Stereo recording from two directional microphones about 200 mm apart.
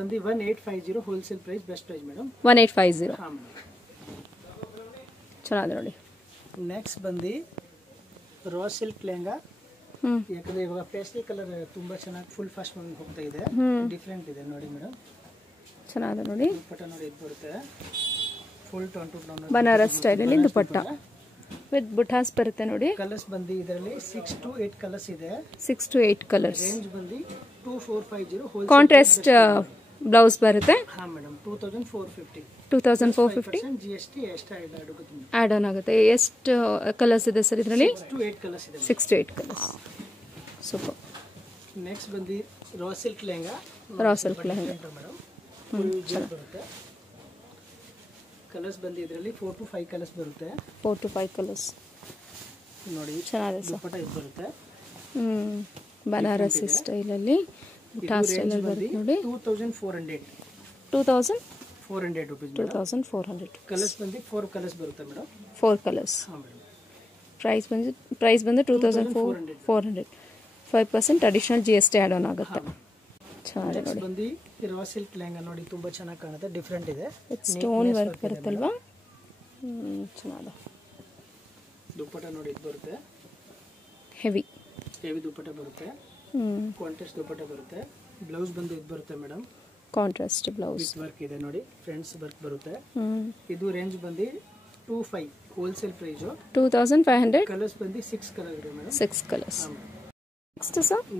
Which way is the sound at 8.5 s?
5° right (ahead or behind).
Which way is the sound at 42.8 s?
Centre (ahead or behind).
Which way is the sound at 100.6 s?
10° left (ahead or behind).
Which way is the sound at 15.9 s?
10° left (ahead or behind).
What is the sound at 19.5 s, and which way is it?
A woman's voice, 10° left (ahead or behind).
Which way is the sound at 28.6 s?
10° left (ahead or behind).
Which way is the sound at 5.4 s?
10° left (ahead or behind).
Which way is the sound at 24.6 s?
Centre (ahead or behind).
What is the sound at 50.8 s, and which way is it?
A woman's voice, 15° left (ahead or behind).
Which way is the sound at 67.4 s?
5° left (ahead or behind).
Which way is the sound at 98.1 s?
Centre (ahead or behind).